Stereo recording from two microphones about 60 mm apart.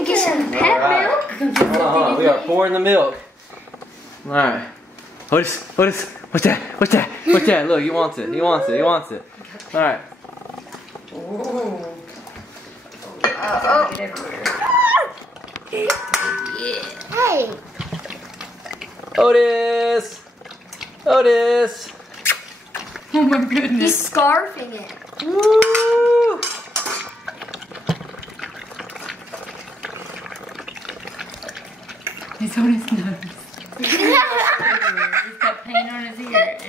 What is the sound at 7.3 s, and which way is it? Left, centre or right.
Speech, left.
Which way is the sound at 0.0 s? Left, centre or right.
Centre.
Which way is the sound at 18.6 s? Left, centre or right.
Centre.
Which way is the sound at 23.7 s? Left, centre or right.
Left.